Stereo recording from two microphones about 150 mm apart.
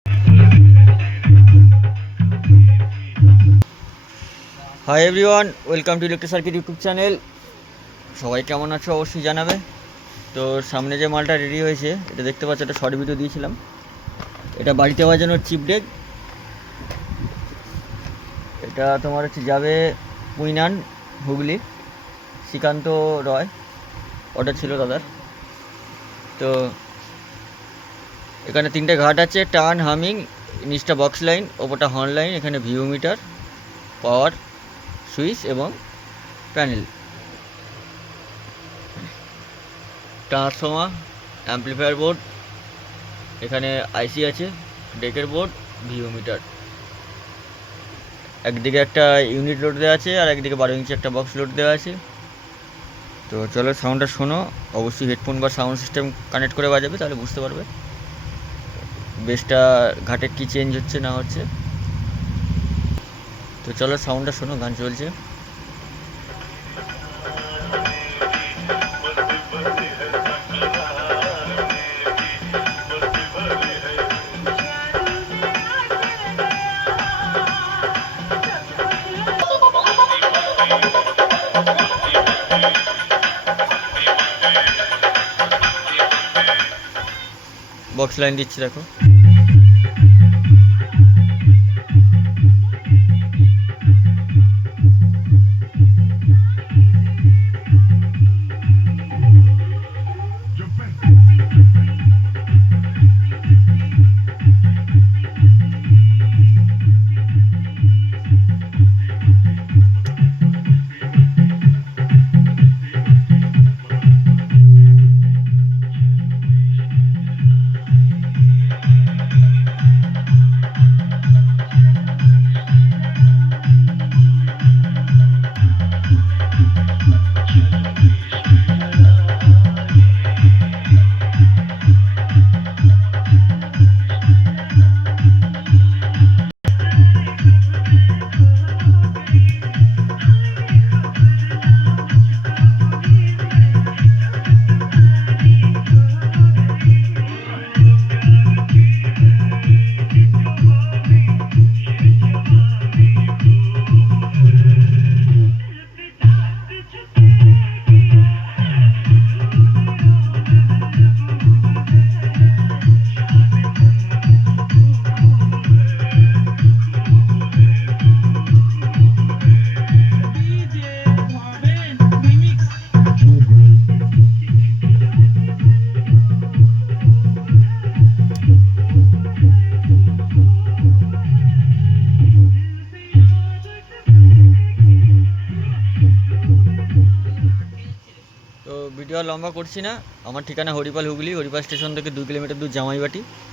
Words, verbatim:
Hi everyone, welcome to electric circuit YouTube channel. সবাই কেমন আছো অবশ্যই জানাবে। তো সামনে যে মালটা রেডি হয়েছে এটা দেখতে পাচ্ছ, একটা শর্ট ভিডিও দিয়েছিলাম। এটা বাড়িতে বাজানোর চিপ ডেক। এটা তোমার হচ্ছে যাবে কুইনান হুগলি, শ্রীকান্ত রয় অর্ডার ছিল দাদার। তো এখানে তিনটে ঘাট আছে, টার্ন, হামিং, নিচটা বক্স লাইন, ওপরটা হর্ন লাইন, এখানে ভিউ মিটার, পাওয়ার সুইচ এবং প্যানেল, ট্রান্সফর্মার, অ্যাম্পলিফায়ার বোর্ড, এখানে আইসি আছে, ডেকের বোর্ড, ভিউ মিটার। একদিকে একটা ইউনিট লোড দেওয়া আছে আর একদিকে বারো ইঞ্চি একটা বক্স লোড দেওয়া আছে। তো চলো সাউন্ডটা শোনো। অবশ্যই হেডফোন বা সাউন্ড সিস্টেম কানেক্ট করে বাজাবে, তাহলে বুঝতে পারবে বেসটা ঘাটে কি চেঞ্জ হচ্ছে না হচ্ছে। তো চলো সাউন্ডটা শোনো, গান চলছে। বক্স লাইন দিচ্ছি দেখো। ভিডিও লম্বা করছি না। আমার ঠিকানা হরিপাল হুগলি। হরিপাল স্টেশন থেকে দুই কিলোমিটার দূর জামাইবাটি।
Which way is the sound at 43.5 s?
5° left (ahead or behind).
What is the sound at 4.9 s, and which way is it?
Speech, 5° left (ahead or behind).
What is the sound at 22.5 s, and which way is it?
Speech, 20° right (ahead or behind).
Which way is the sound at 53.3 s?
15° left (ahead or behind).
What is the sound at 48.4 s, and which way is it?
Speech, 5° left (ahead or behind).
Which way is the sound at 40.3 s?
5° left (ahead or behind).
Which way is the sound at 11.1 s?
10° right (ahead or behind).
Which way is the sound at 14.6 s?
65° right (ahead or behind).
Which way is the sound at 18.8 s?
10° right (ahead or behind).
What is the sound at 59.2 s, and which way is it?
Speech, 10° left (ahead or behind).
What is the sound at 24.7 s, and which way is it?
Speech, 10° right (ahead or behind).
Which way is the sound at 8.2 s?
Centre (ahead or behind).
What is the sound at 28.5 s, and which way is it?
Speech, centre (ahead or behind).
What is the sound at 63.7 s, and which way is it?
Speech, 10° left (ahead or behind).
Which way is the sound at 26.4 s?
5° left (ahead or behind).